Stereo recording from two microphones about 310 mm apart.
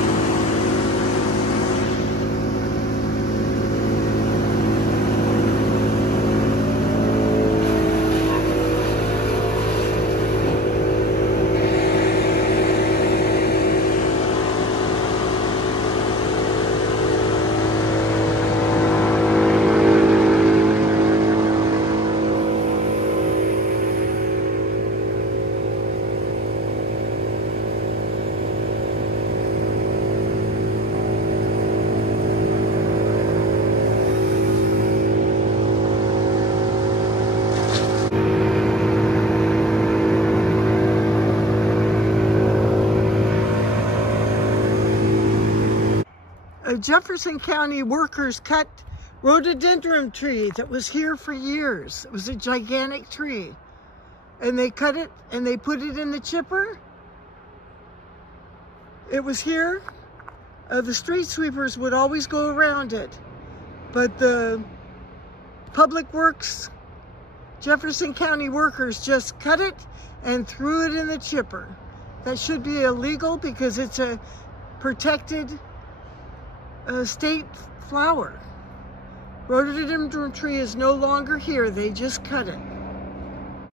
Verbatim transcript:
A Jefferson County workers cut rhododendron tree that was here for years. It was a gigantic tree. And they cut it and they put it in the chipper. It was here. Uh, the street sweepers would always go around it. But the Public Works Jefferson County workers just cut it and threw it in the chipper. That should be illegal because it's a protected uh, state flower. Rhododendron tree is no longer here. They just cut it.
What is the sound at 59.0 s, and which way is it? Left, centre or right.
Speech, centre.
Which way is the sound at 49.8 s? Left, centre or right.
Left.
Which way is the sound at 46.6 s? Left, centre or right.
Centre.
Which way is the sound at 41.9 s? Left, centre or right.
Centre.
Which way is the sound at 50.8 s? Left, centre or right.
Centre.